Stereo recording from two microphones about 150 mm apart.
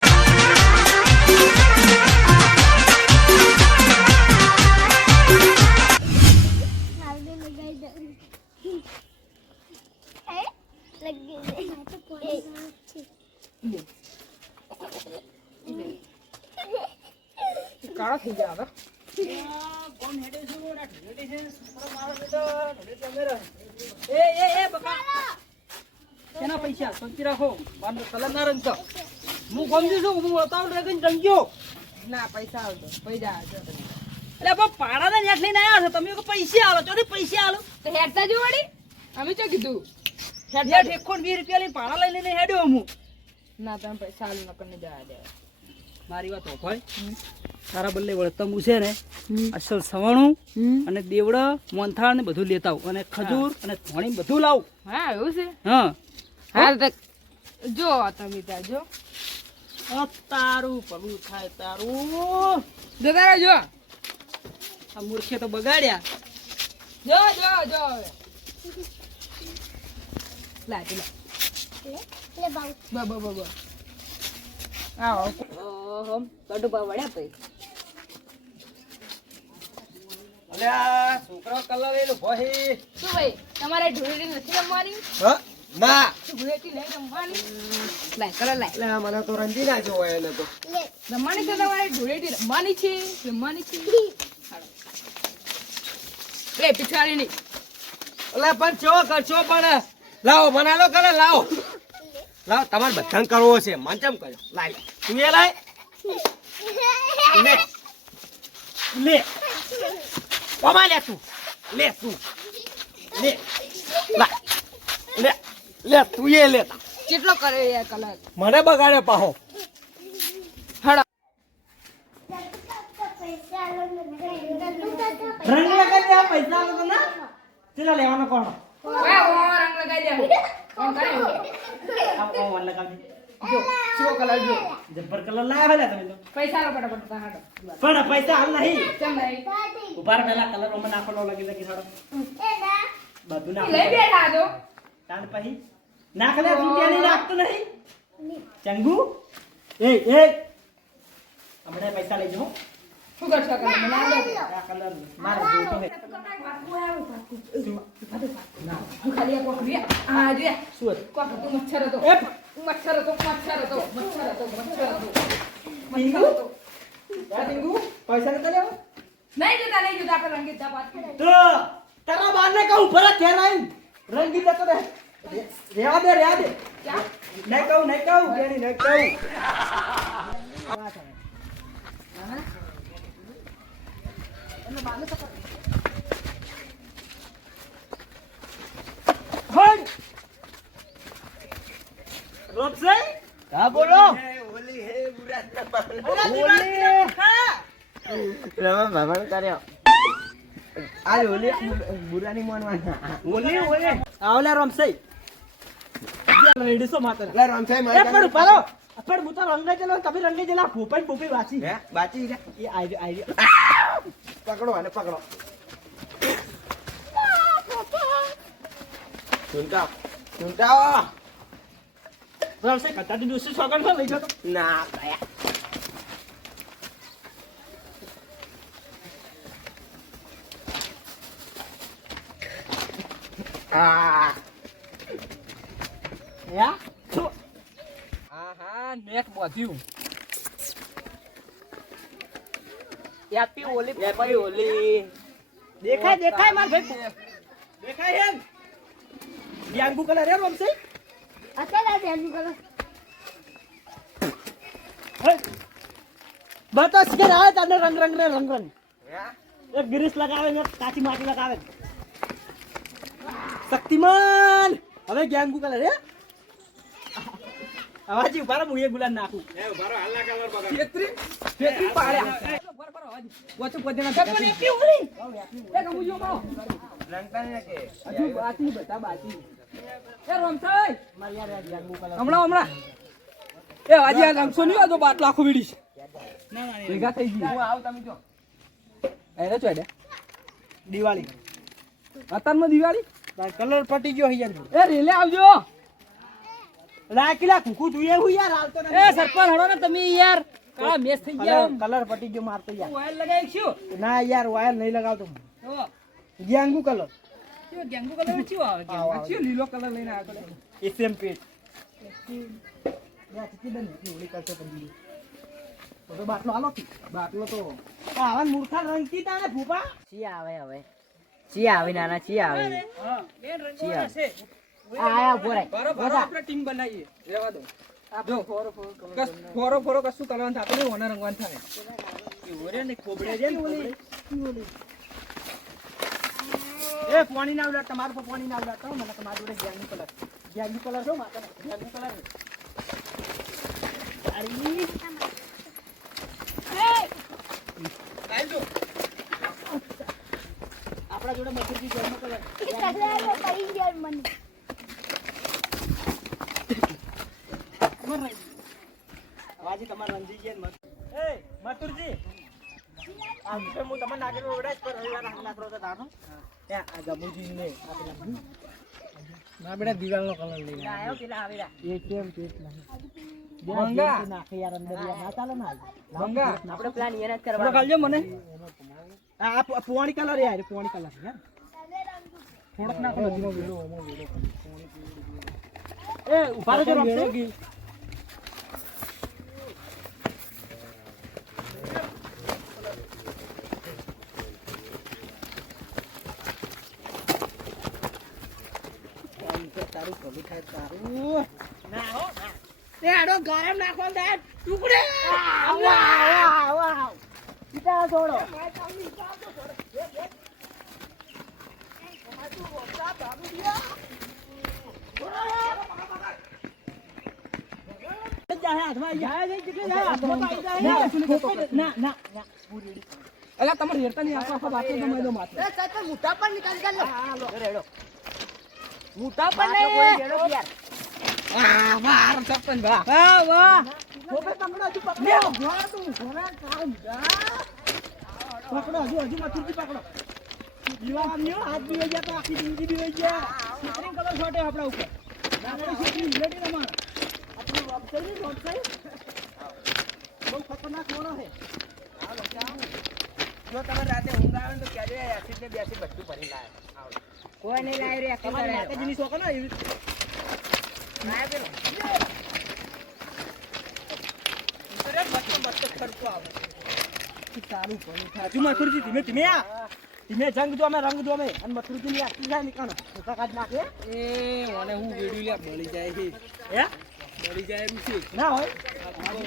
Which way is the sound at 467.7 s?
60° right (ahead or behind).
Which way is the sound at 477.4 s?
70° right (ahead or behind).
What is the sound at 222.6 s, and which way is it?
Speech, 30° right (ahead or behind).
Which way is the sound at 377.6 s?
90° right.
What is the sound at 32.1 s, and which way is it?
Speech, 20° right (ahead or behind).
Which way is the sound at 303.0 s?
45° right (ahead or behind).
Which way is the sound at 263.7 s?
40° right (ahead or behind).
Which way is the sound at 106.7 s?
55° left (ahead or behind).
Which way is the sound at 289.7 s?
90° right.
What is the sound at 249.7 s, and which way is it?
A woman's voice, 55° right (ahead or behind).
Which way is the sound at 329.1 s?
50° right (ahead or behind).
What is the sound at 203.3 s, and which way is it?
A man's voice, 90° right.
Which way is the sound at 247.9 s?
55° right (ahead or behind).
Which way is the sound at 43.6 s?
25° right (ahead or behind).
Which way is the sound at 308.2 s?
60° right (ahead or behind).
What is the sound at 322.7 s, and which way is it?
Speech, 80° right.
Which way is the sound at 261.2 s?
70° right (ahead or behind).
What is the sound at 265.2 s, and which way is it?
Speech, 40° right (ahead or behind).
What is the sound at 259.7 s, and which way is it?
Speech, 50° right (ahead or behind).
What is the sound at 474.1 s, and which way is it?
Speech, 90° right.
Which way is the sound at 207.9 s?
35° right (ahead or behind).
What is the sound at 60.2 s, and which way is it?
Speech, centre (ahead or behind).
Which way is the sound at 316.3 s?
25° right (ahead or behind).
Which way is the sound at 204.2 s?
35° right (ahead or behind).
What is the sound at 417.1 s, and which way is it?
Run, 80° right.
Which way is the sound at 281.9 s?
5° right (ahead or behind).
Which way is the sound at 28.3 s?
10° right (ahead or behind).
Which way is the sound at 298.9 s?
40° right (ahead or behind).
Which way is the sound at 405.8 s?
45° right (ahead or behind).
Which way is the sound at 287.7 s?
5° right (ahead or behind).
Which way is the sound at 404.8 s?
90° right.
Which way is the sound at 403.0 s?
90° right.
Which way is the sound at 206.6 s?
35° right (ahead or behind).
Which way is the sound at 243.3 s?
35° right (ahead or behind).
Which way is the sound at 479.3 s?
60° right (ahead or behind).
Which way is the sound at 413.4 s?
90° right.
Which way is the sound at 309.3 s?
90° right.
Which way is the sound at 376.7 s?
35° right (ahead or behind).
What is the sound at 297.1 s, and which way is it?
Speech, 15° left (ahead or behind).